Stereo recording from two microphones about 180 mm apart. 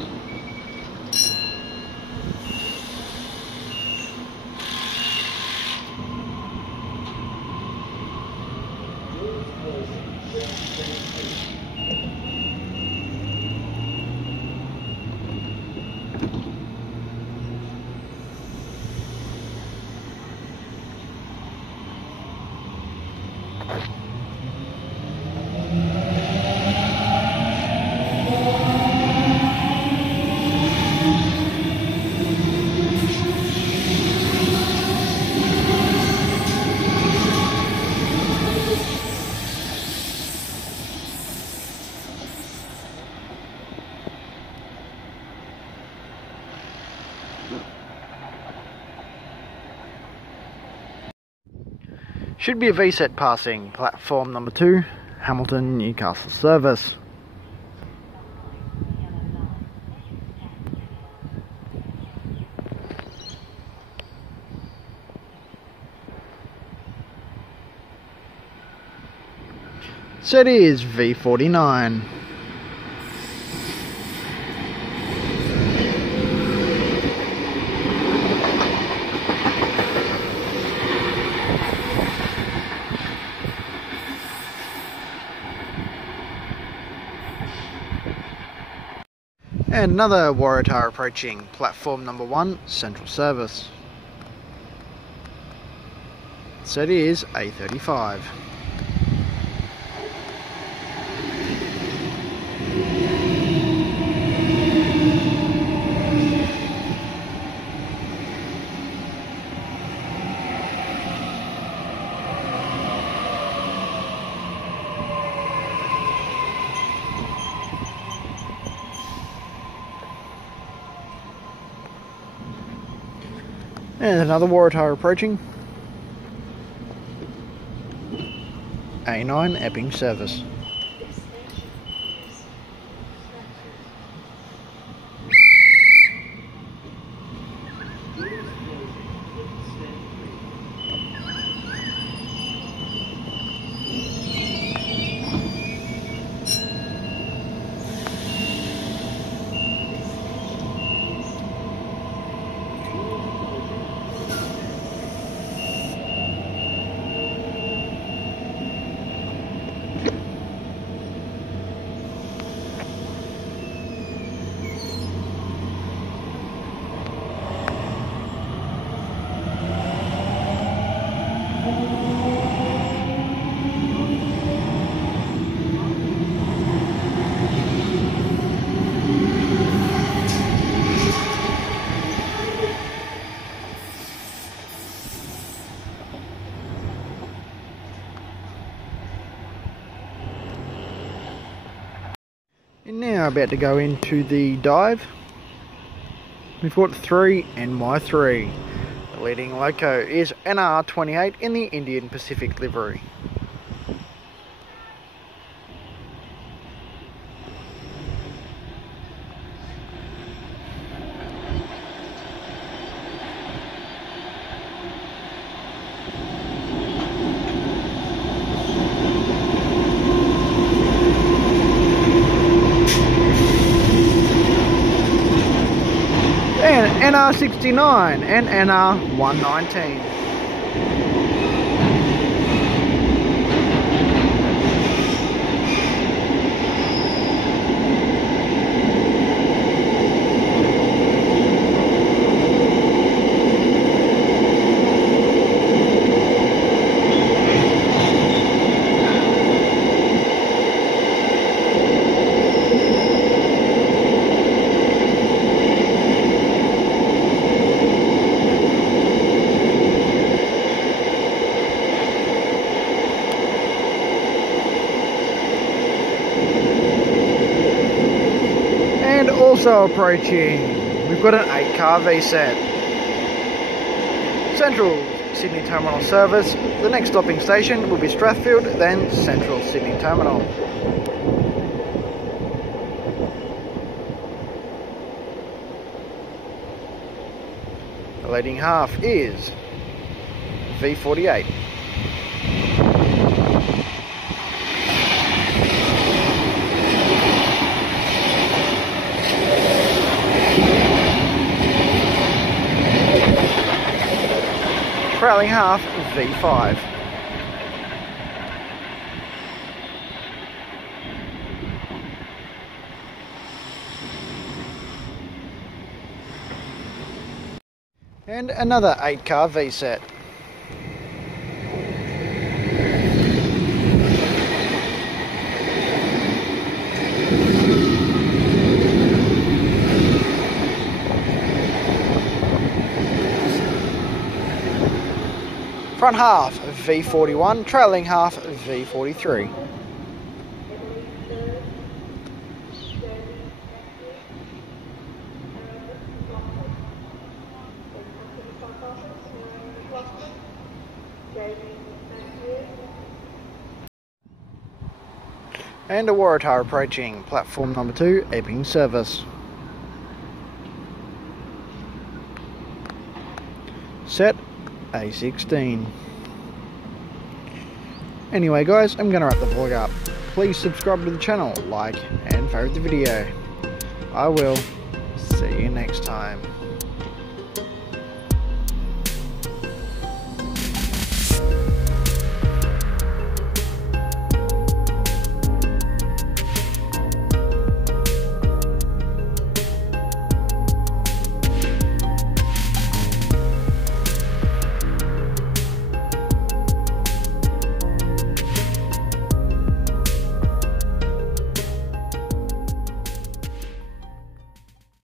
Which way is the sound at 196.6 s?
5° right (ahead or behind).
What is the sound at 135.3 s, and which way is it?
Whistle, 65° right (ahead or behind).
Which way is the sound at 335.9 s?
Centre (ahead or behind).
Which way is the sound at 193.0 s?
5° right (ahead or behind).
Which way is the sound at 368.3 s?
Centre (ahead or behind).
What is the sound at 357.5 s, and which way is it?
Speech, 5° right (ahead or behind).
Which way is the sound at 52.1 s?
5° right (ahead or behind).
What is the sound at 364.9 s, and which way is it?
Speech, 5° right (ahead or behind).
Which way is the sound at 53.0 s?
5° right (ahead or behind).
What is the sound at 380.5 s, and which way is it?
Music, centre (ahead or behind).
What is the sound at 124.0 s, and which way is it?
A man's voice, 5° right (ahead or behind).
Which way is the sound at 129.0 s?
Centre (ahead or behind).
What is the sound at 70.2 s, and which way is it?
Speech, 5° right (ahead or behind).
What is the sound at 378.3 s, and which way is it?
Music, centre (ahead or behind).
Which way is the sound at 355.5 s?
5° right (ahead or behind).